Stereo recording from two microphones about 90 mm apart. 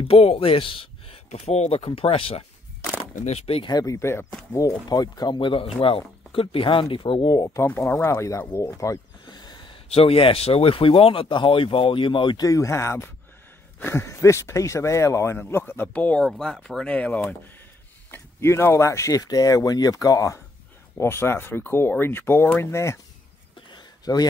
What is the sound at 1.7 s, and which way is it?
Speech, 90° left.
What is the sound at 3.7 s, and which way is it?
Speech, 40° left (ahead or behind).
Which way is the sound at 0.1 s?
90° left.